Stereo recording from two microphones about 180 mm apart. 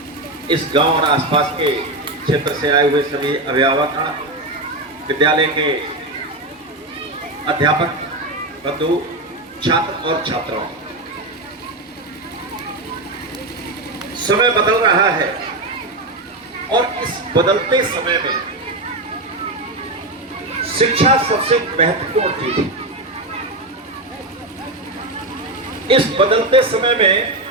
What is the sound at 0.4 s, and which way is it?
A man's voice, 25° right (ahead or behind).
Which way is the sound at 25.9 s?
30° right (ahead or behind).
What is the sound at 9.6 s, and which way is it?
A man's voice, 25° right (ahead or behind).